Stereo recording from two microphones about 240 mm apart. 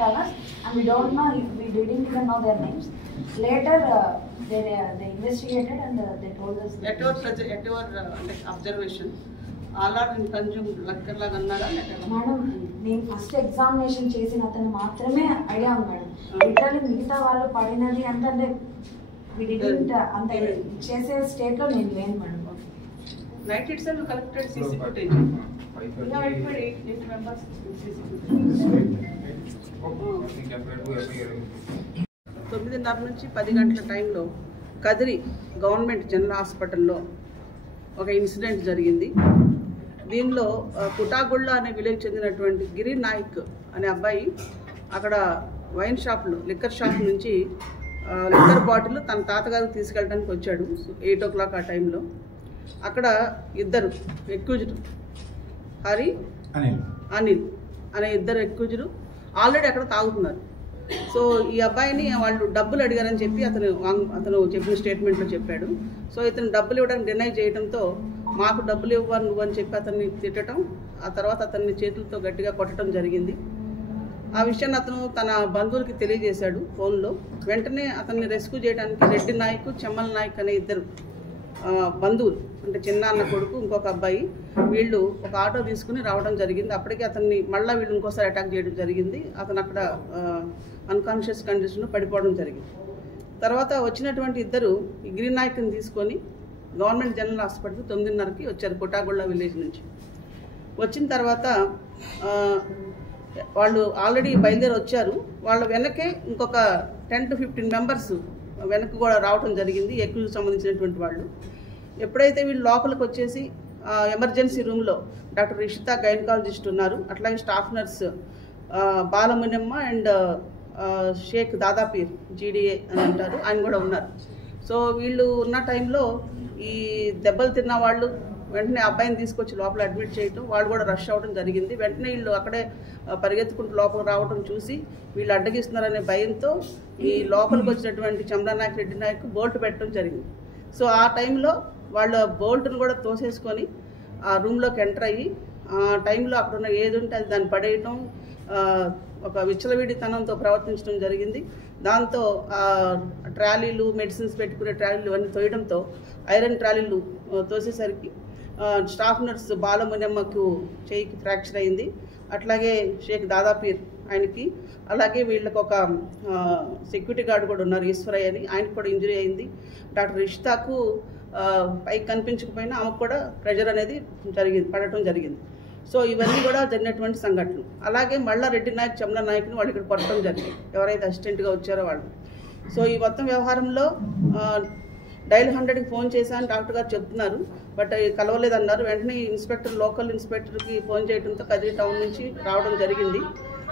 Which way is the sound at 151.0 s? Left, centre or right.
Centre.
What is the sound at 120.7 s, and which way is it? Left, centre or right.
A woman's voice, centre.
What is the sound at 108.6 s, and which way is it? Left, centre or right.
A woman's voice, centre.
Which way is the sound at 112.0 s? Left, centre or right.
Centre.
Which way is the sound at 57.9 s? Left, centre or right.
Centre.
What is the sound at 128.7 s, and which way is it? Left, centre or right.
A woman's voice, centre.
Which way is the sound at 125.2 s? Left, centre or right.
Centre.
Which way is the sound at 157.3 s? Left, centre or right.
Centre.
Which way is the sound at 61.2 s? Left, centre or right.
Centre.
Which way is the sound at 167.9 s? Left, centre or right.
Centre.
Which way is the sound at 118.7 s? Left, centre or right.
Centre.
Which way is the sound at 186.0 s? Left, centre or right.
Centre.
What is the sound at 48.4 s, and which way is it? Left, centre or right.
Speech, centre.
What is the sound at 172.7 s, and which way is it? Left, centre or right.
A man's voice, centre.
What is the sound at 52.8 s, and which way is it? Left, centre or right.
Speech, centre.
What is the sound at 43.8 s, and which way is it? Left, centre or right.
Speech, centre.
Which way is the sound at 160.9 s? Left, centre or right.
Centre.